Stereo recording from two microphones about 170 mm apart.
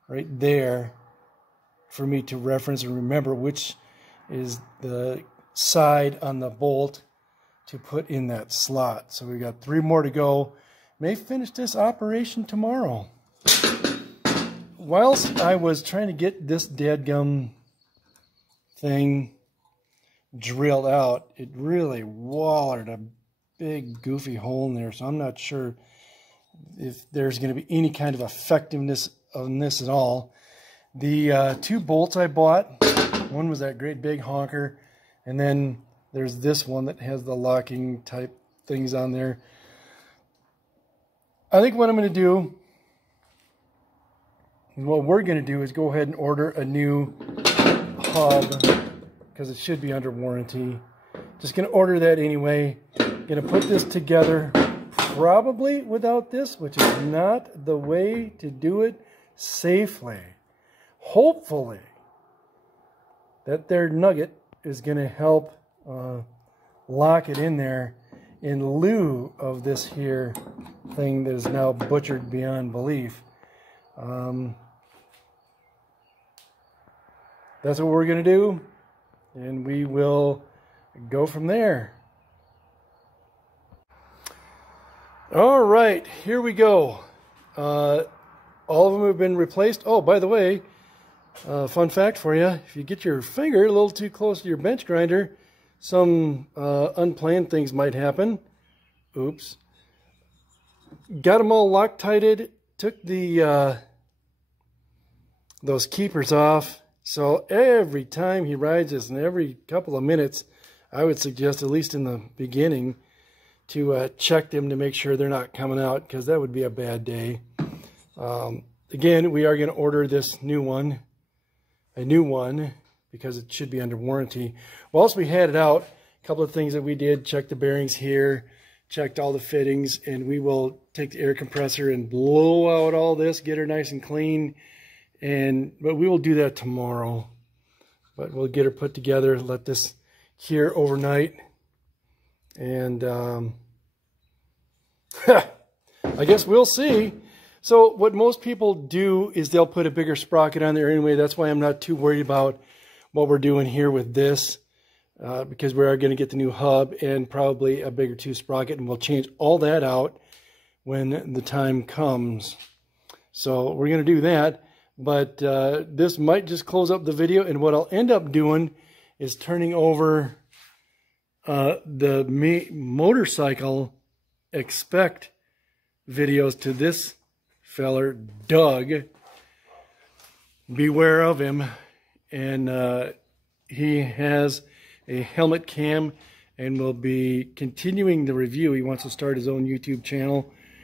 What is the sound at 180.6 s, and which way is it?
Speech, centre (ahead or behind).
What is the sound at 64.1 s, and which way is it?
Speech, 10° right (ahead or behind).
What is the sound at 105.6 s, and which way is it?
Speech, centre (ahead or behind).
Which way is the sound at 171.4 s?
10° right (ahead or behind).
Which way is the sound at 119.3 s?
5° right (ahead or behind).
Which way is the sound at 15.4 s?
5° right (ahead or behind).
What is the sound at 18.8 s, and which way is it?
Speech, centre (ahead or behind).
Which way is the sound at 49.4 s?
10° right (ahead or behind).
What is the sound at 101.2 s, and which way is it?
Speech, 10° right (ahead or behind).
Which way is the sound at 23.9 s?
Centre (ahead or behind).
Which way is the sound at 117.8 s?
10° right (ahead or behind).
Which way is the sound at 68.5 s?
Centre (ahead or behind).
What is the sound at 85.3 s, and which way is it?
Speech, centre (ahead or behind).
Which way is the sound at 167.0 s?
5° right (ahead or behind).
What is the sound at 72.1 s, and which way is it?
Speech, 20° right (ahead or behind).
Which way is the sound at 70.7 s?
20° right (ahead or behind).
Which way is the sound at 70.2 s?
Centre (ahead or behind).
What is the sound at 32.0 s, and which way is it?
Speech, 10° right (ahead or behind).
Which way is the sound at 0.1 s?
Centre (ahead or behind).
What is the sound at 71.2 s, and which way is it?
Speech, 10° right (ahead or behind).